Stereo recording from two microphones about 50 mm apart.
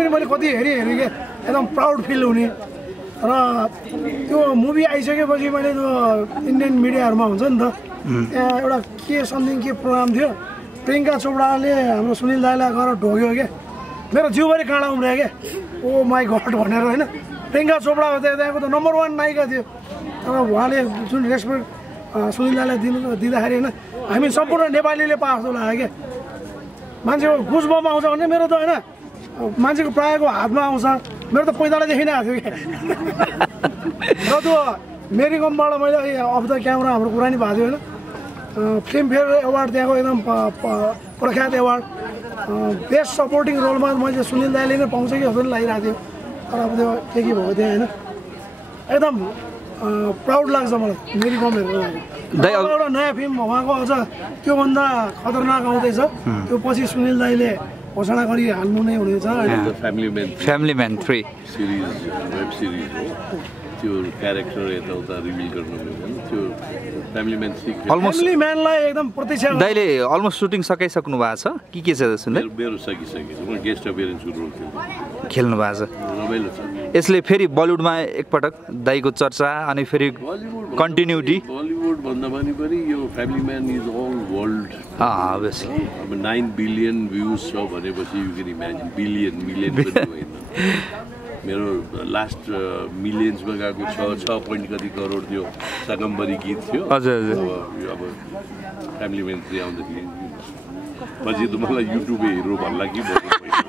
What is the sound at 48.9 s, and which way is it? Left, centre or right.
A man's voice, centre.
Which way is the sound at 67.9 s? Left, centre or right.
Centre.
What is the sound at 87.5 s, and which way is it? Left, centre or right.
Speech, centre.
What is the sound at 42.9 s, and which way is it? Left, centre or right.
Speech, centre.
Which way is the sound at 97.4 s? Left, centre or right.
Centre.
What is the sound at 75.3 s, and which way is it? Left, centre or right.
A man's voice, centre.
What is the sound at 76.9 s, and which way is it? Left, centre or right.
A man's voice, centre.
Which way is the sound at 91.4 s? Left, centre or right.
Centre.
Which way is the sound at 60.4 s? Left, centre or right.
Centre.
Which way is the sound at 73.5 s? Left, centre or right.
Centre.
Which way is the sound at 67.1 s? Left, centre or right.
Centre.